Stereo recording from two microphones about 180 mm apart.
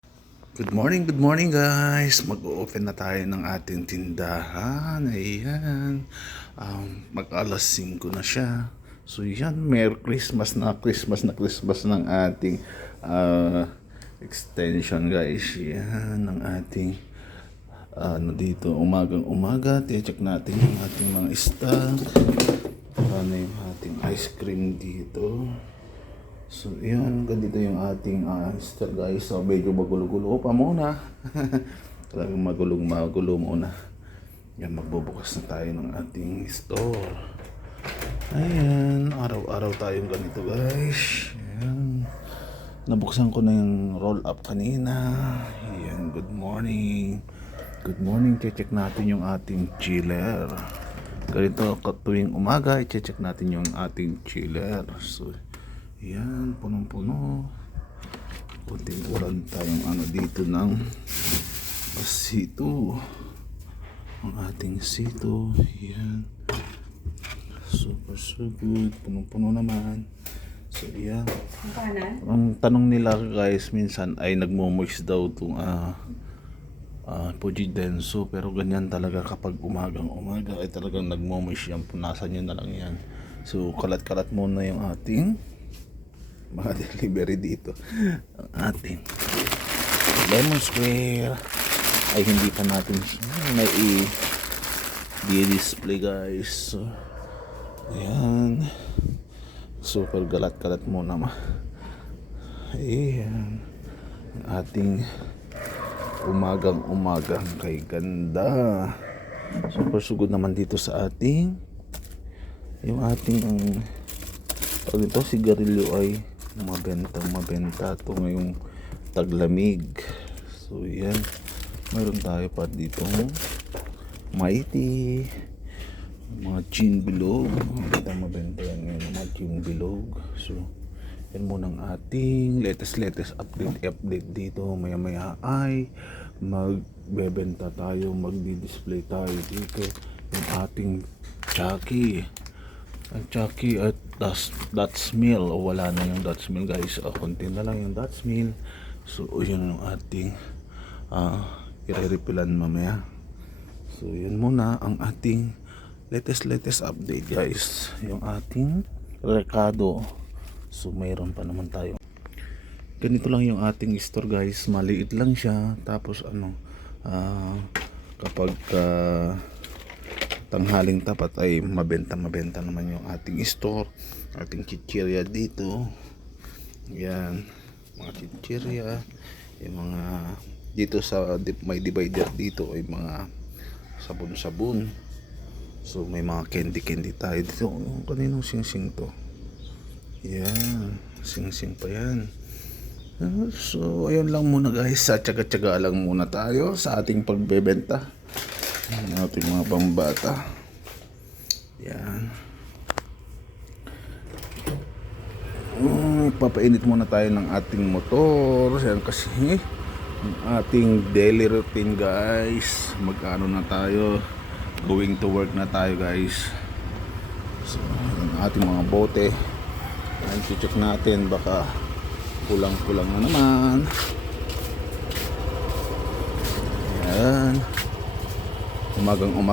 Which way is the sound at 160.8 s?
20° right (ahead or behind).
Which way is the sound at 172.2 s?
10° right (ahead or behind).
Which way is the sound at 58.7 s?
10° left (ahead or behind).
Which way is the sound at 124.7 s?
15° left (ahead or behind).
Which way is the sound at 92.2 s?
10° right (ahead or behind).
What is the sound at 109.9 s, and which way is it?
Speech, centre (ahead or behind).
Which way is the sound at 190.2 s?
25° right (ahead or behind).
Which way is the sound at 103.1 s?
5° right (ahead or behind).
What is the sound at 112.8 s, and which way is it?
Speech, 10° right (ahead or behind).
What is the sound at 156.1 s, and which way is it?
Speech, 45° left (ahead or behind).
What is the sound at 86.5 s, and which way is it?
Speech, 5° left (ahead or behind).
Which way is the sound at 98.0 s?
30° left (ahead or behind).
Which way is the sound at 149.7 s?
45° left (ahead or behind).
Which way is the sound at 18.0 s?
20° left (ahead or behind).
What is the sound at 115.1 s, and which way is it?
Speech, 15° right (ahead or behind).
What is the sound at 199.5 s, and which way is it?
Speech, 20° right (ahead or behind).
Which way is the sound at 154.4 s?
15° left (ahead or behind).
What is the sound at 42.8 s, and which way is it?
Speech, 40° left (ahead or behind).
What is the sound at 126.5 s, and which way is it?
Speech, 35° left (ahead or behind).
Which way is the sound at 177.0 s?
5° right (ahead or behind).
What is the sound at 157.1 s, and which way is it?
Speech, 15° left (ahead or behind).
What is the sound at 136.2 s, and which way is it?
Speech, 20° right (ahead or behind).